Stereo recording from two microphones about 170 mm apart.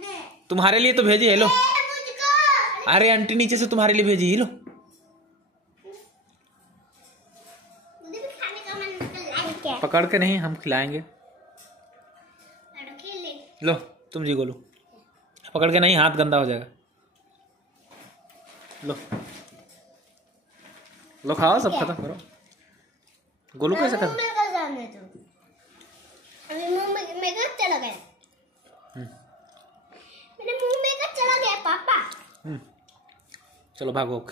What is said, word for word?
तुम्हारे लिए तो भेजी है, लो। अरे आंटी नीचे से तुम्हारे लिए भेजी, लो। पकड़ के नहीं, हम खिलाएंगे। लो तुम जी गोलू, पकड़ के नहीं, हाथ गंदा हो जाएगा। लो लो खाओ, सब खत्म करो। गोलू कैसे कर? अभी मुंह में मेरा चला गया, मेरे मुंह में का चला गया पापा। चलो भागो।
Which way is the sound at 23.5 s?
20° right (ahead or behind).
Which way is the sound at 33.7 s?
30° right (ahead or behind).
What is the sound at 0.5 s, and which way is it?
Speech, 35° right (ahead or behind).